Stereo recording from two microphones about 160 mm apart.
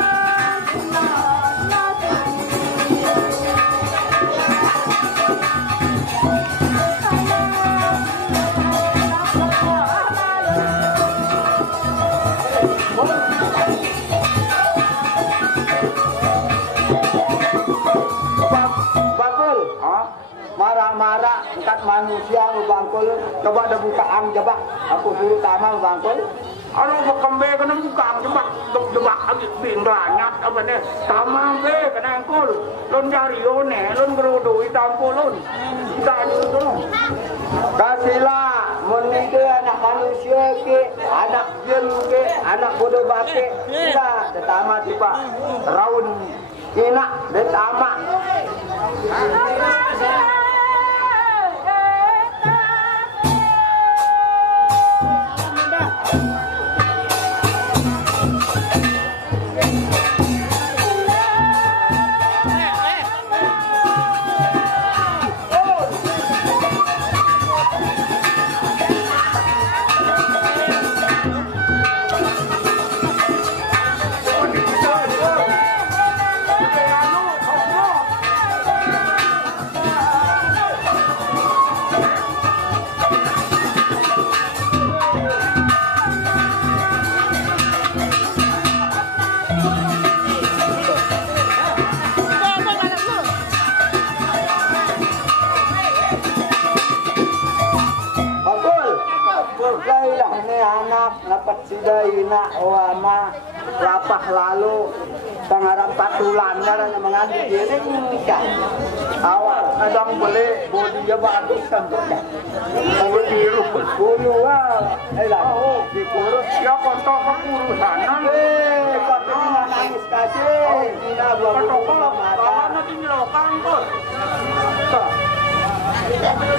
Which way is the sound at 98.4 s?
25° right (ahead or behind).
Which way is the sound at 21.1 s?
25° right (ahead or behind).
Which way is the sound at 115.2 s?
15° right (ahead or behind).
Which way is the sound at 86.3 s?
25° right (ahead or behind).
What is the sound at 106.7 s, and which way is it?
A man's voice, 20° right (ahead or behind).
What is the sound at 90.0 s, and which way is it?
Music, 15° right (ahead or behind).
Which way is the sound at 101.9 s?
25° right (ahead or behind).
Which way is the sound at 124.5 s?
15° right (ahead or behind).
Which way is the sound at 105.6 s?
20° right (ahead or behind).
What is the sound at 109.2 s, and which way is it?
A man's voice, 30° right (ahead or behind).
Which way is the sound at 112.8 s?
25° right (ahead or behind).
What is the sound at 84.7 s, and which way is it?
Music, 10° right (ahead or behind).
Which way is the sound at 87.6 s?
10° right (ahead or behind).